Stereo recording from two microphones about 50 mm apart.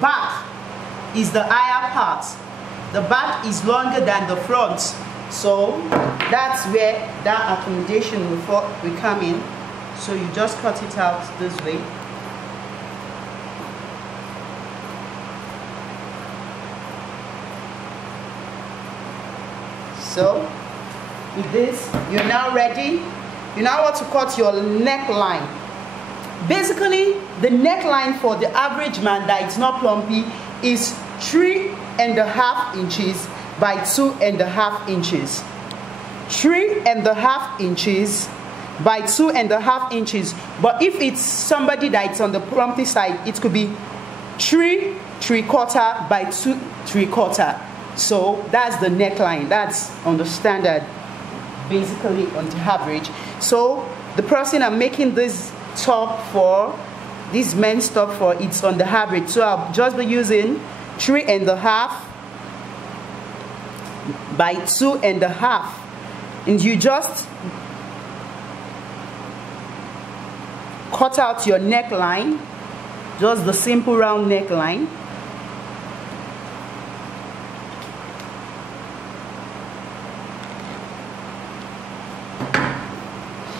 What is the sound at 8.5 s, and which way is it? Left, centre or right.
A man's voice, centre.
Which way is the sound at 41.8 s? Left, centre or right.
Centre.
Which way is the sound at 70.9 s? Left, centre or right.
Left.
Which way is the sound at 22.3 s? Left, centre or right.
Centre.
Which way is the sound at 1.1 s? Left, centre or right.
Centre.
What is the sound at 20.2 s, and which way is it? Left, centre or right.
Speech, centre.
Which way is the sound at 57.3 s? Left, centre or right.
Left.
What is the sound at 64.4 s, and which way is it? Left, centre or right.
A woman's voice, centre.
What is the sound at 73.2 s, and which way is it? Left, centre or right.
Speech, left.